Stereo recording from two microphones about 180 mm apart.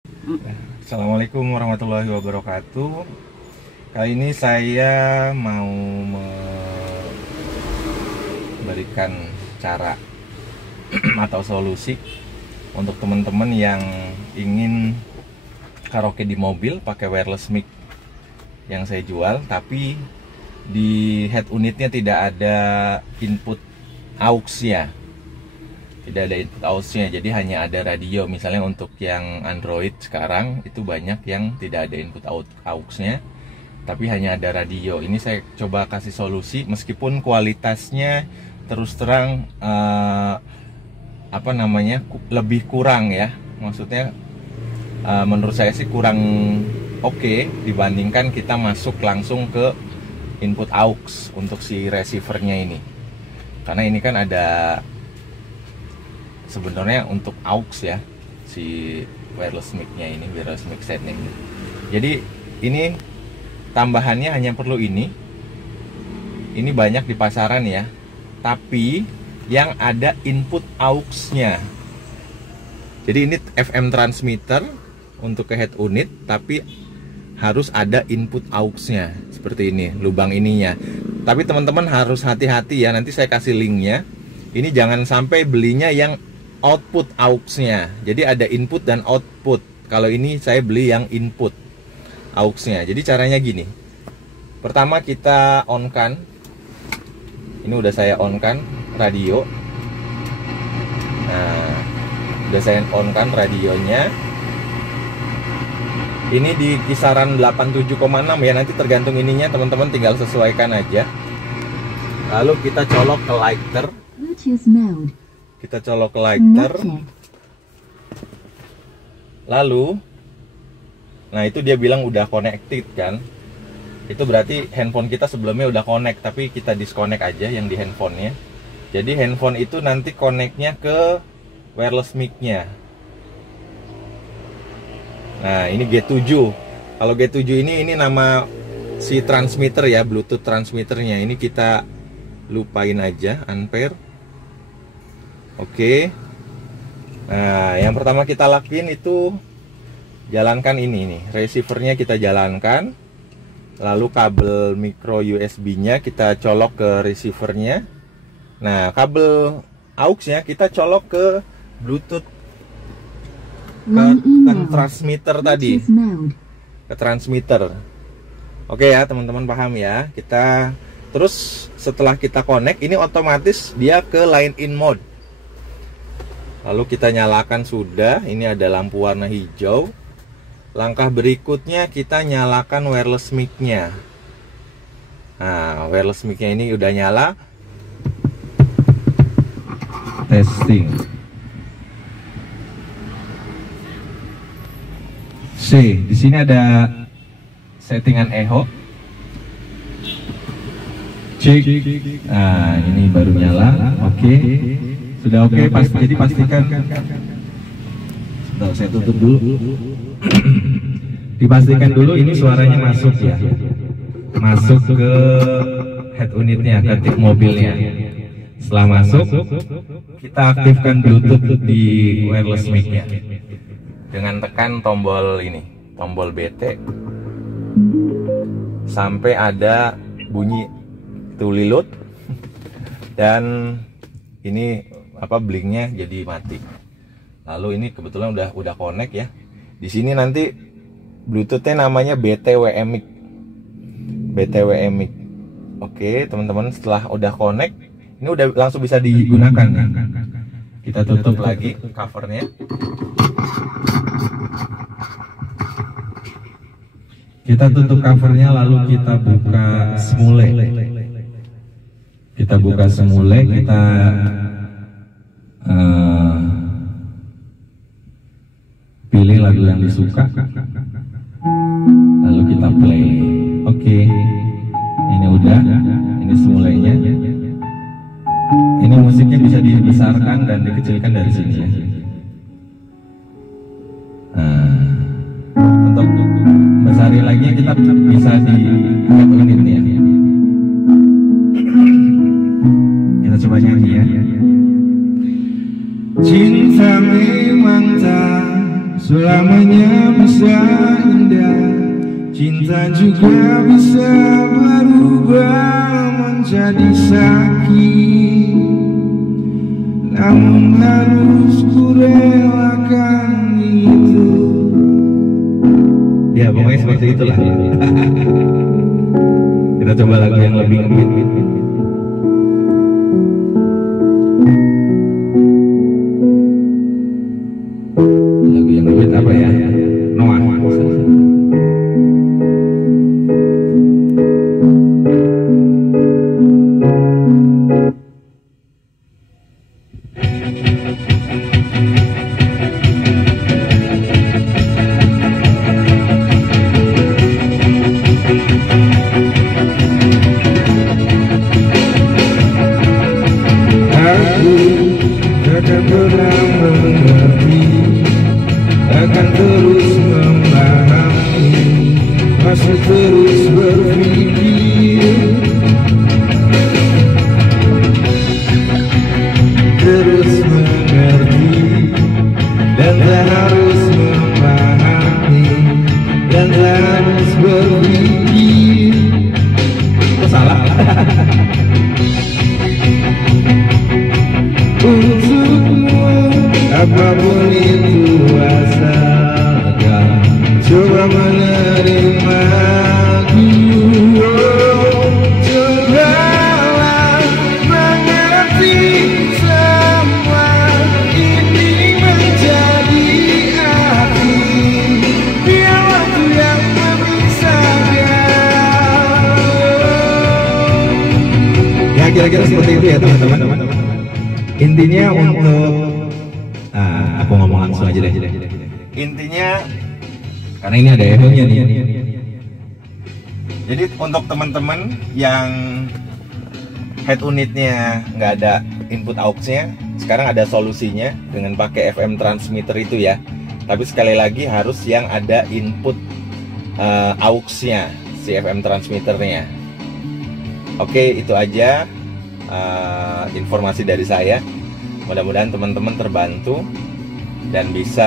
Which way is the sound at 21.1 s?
40° right (ahead or behind).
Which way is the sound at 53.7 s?
45° right (ahead or behind).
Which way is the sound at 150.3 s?
45° right (ahead or behind).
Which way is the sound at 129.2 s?
55° right (ahead or behind).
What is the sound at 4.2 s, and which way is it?
Speech, 40° right (ahead or behind).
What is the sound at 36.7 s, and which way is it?
Speech, 45° right (ahead or behind).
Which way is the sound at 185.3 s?
60° right (ahead or behind).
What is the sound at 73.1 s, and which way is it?
A man's voice, 65° right (ahead or behind).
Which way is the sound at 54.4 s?
25° right (ahead or behind).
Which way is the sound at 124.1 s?
50° right (ahead or behind).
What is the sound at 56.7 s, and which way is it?
Speech, 35° right (ahead or behind).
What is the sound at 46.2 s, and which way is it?
Speech, 50° right (ahead or behind).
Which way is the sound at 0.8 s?
45° right (ahead or behind).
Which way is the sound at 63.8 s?
35° right (ahead or behind).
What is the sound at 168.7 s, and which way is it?
Speech, 45° right (ahead or behind).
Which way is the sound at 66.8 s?
30° right (ahead or behind).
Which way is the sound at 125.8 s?
40° right (ahead or behind).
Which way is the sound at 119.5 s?
50° right (ahead or behind).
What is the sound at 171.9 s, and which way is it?
Speech, 55° right (ahead or behind).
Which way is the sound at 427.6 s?
20° right (ahead or behind).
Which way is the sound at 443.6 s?
50° right (ahead or behind).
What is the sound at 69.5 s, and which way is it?
Speech, 35° right (ahead or behind).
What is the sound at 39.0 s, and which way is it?
Speech, 35° right (ahead or behind).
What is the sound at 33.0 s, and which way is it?
Speech, 40° right (ahead or behind).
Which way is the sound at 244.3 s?
35° right (ahead or behind).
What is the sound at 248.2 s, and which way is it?
A man's voice, 25° right (ahead or behind).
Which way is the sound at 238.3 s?
35° right (ahead or behind).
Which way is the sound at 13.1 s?
40° right (ahead or behind).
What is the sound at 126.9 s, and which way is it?
Speech, 50° right (ahead or behind).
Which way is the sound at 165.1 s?
65° right (ahead or behind).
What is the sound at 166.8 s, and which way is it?
Speech, 55° right (ahead or behind).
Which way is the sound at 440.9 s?
45° right (ahead or behind).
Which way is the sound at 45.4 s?
40° right (ahead or behind).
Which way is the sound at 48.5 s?
45° right (ahead or behind).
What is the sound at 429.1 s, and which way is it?
Speech, 50° right (ahead or behind).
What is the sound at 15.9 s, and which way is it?
Speech, 40° right (ahead or behind).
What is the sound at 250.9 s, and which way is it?
A man's voice, 25° right (ahead or behind).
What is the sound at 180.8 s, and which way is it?
Speech, 50° right (ahead or behind).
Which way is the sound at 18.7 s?
45° right (ahead or behind).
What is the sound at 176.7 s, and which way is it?
Speech, 60° right (ahead or behind).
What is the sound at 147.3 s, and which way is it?
Speech, 60° right (ahead or behind).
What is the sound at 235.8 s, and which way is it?
A man's voice, 30° right (ahead or behind).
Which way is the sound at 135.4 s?
45° right (ahead or behind).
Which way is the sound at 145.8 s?
70° right (ahead or behind).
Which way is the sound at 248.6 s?
40° right (ahead or behind).